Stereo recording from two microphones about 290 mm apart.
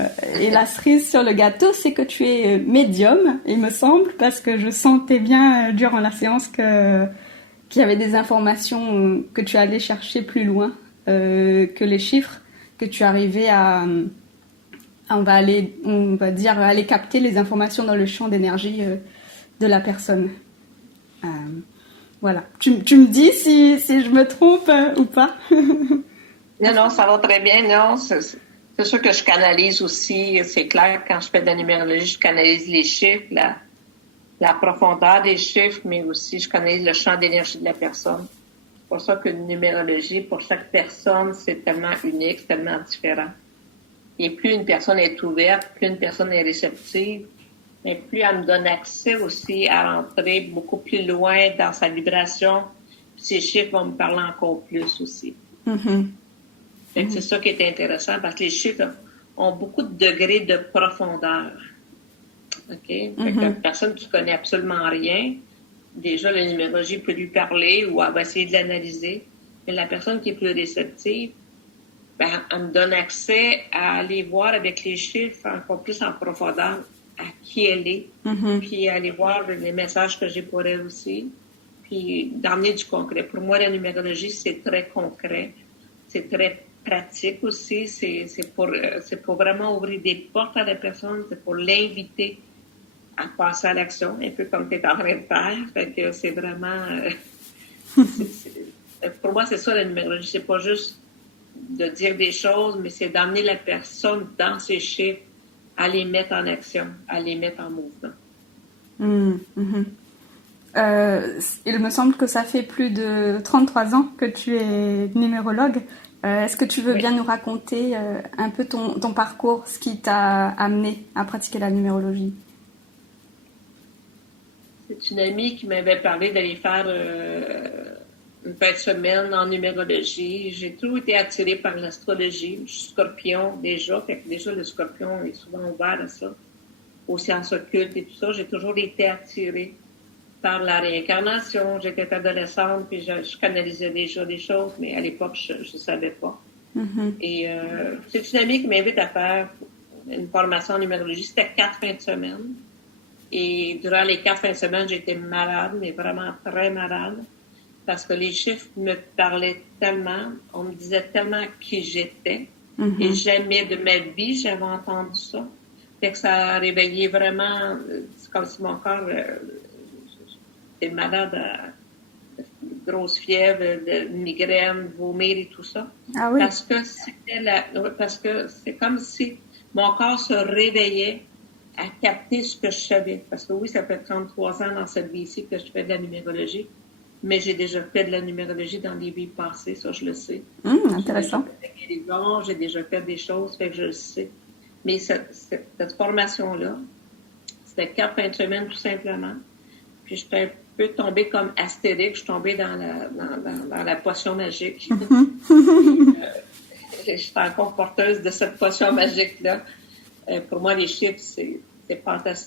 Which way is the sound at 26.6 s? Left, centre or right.
Centre.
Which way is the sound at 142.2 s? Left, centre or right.
Left.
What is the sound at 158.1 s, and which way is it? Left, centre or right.
Speech, left.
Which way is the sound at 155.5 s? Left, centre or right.
Left.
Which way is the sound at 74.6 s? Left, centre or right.
Left.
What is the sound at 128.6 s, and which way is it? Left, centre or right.
Speech, left.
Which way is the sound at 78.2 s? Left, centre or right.
Centre.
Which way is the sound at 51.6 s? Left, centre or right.
Left.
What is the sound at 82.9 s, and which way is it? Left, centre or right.
Speech, left.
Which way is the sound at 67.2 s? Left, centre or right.
Left.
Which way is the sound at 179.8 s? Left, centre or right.
Left.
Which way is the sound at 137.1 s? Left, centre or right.
Left.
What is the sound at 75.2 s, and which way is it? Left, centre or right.
Speech, left.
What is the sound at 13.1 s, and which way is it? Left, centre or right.
A woman's voice, left.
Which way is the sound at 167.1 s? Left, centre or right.
Left.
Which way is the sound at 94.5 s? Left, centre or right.
Left.